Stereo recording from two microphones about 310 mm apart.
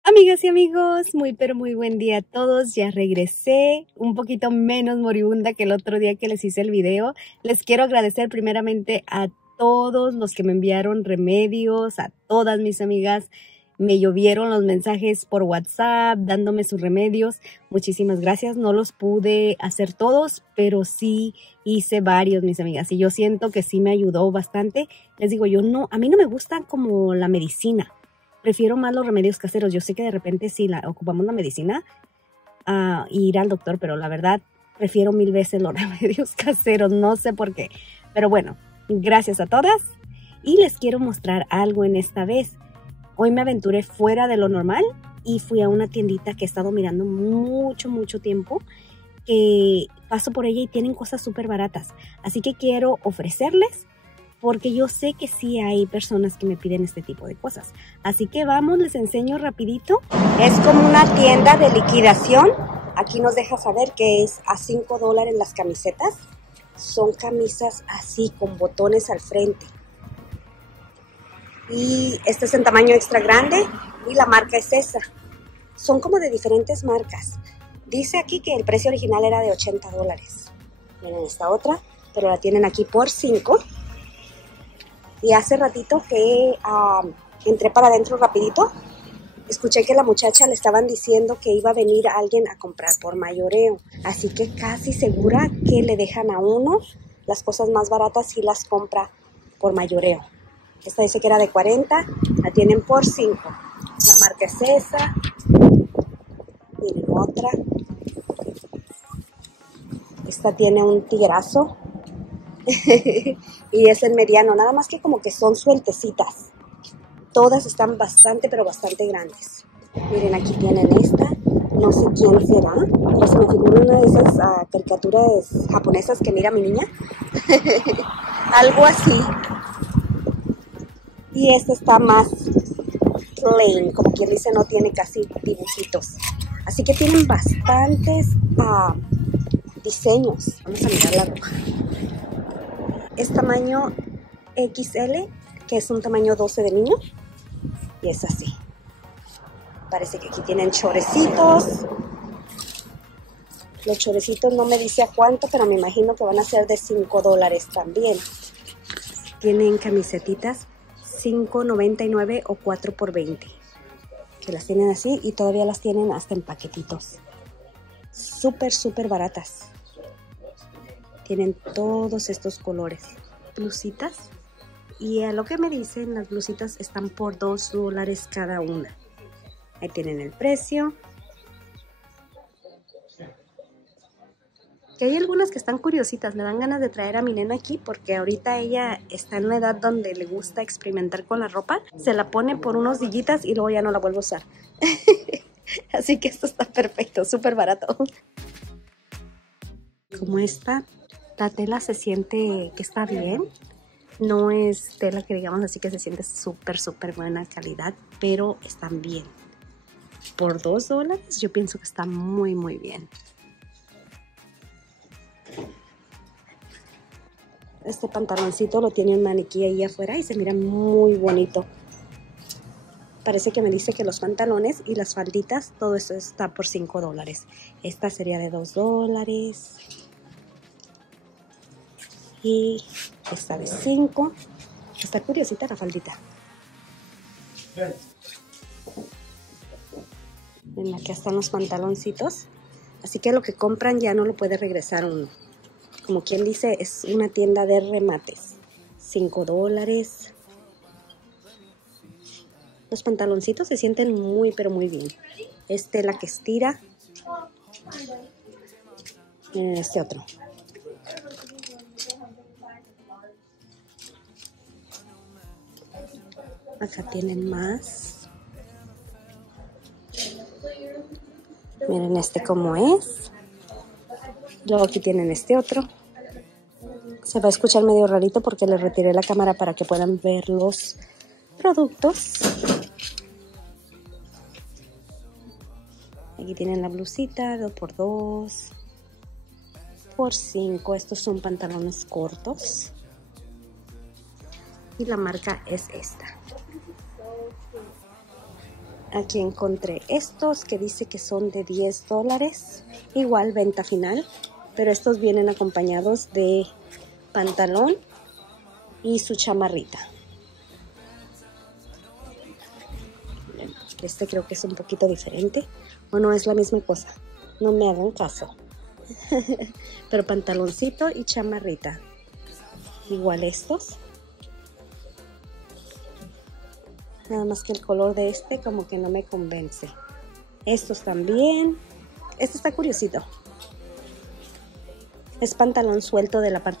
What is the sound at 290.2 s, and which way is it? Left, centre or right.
A woman's voice, centre.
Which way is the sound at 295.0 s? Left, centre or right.
Centre.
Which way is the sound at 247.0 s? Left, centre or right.
Centre.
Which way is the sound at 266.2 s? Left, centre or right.
Centre.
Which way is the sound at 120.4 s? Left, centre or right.
Centre.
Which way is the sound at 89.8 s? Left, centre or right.
Centre.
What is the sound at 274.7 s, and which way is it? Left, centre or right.
A woman's voice, centre.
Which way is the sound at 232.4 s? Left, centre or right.
Centre.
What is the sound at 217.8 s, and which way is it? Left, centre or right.
A woman's voice, centre.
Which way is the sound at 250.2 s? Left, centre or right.
Centre.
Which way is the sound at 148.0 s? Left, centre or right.
Centre.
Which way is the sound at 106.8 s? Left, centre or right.
Centre.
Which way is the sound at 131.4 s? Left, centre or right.
Centre.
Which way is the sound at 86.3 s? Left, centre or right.
Centre.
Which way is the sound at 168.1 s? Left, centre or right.
Centre.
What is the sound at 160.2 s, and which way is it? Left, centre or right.
Speech, centre.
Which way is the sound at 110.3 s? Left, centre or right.
Centre.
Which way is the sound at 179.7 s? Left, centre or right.
Centre.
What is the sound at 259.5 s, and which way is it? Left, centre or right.
Speech, centre.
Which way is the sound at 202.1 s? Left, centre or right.
Centre.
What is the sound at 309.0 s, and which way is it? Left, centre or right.
Speech, centre.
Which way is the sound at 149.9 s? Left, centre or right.
Centre.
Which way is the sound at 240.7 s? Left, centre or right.
Centre.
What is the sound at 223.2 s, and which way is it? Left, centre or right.
A woman's voice, centre.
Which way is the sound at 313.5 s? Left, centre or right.
Centre.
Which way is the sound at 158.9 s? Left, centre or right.
Centre.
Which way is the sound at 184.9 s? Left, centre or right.
Centre.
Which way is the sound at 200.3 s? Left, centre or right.
Centre.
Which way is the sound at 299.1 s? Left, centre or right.
Centre.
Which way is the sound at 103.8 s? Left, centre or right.
Centre.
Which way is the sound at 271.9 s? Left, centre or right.
Centre.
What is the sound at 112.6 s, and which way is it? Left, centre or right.
Speech, centre.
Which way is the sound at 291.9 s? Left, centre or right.
Centre.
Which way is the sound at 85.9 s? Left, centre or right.
Right.